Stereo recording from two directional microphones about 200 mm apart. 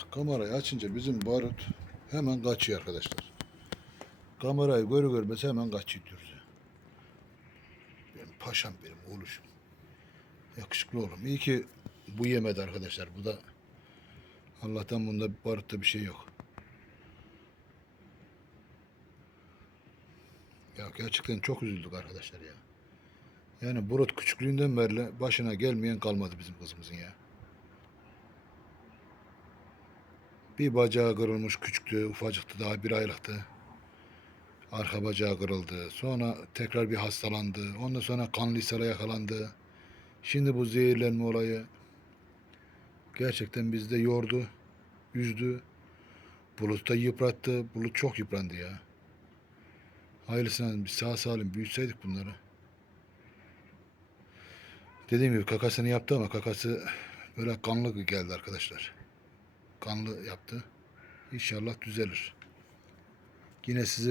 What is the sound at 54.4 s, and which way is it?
Speech, 15° right (ahead or behind).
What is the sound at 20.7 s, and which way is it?
Speech, 20° right (ahead or behind).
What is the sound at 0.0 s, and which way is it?
Speech, 15° right (ahead or behind).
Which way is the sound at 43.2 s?
15° right (ahead or behind).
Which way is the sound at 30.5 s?
15° right (ahead or behind).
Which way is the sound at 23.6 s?
20° right (ahead or behind).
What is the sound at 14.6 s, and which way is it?
A man's voice, 15° right (ahead or behind).